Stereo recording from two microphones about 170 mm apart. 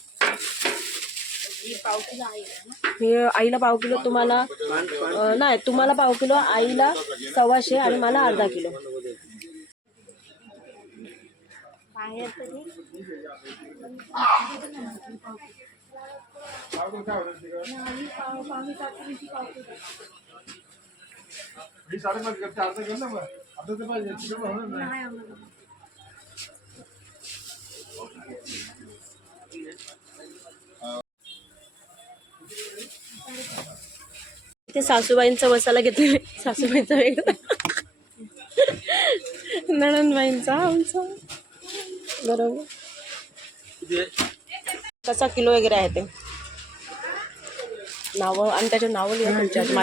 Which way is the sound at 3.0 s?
10° left (ahead or behind).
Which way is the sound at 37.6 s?
10° right (ahead or behind).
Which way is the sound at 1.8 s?
50° left (ahead or behind).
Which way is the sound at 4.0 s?
30° left (ahead or behind).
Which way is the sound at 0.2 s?
Centre (ahead or behind).